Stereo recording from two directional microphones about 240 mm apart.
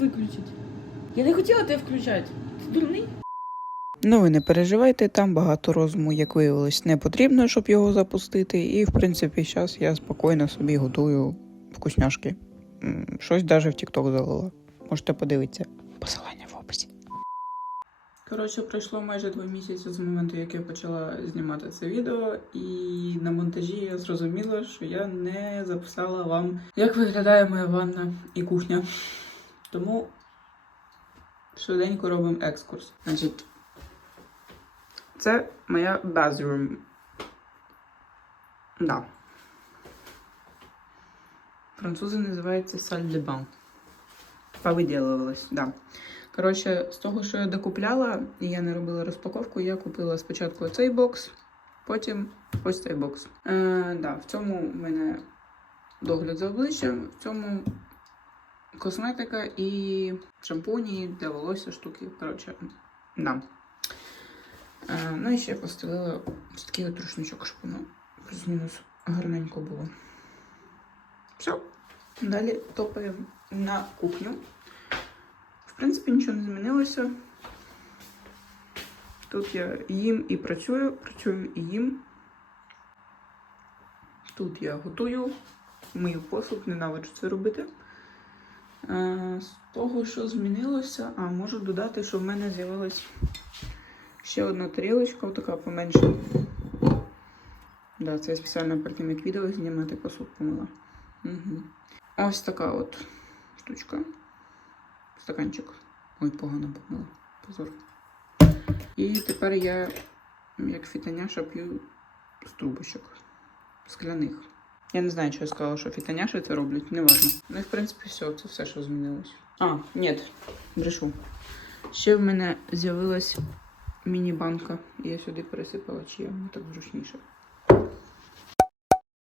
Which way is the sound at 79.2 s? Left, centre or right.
Centre.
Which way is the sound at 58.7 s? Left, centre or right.
Centre.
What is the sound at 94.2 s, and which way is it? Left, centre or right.
Speech, centre.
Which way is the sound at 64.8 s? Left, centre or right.
Centre.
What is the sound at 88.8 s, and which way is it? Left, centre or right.
Speech, centre.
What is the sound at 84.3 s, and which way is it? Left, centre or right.
Speech, centre.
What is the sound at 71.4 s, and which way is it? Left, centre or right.
Speech, centre.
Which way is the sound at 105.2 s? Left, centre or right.
Centre.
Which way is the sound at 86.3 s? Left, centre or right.
Centre.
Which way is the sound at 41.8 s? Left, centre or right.
Centre.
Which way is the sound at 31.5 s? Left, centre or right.
Left.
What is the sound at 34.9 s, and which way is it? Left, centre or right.
Speech, centre.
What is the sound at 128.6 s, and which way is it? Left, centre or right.
Plop, centre.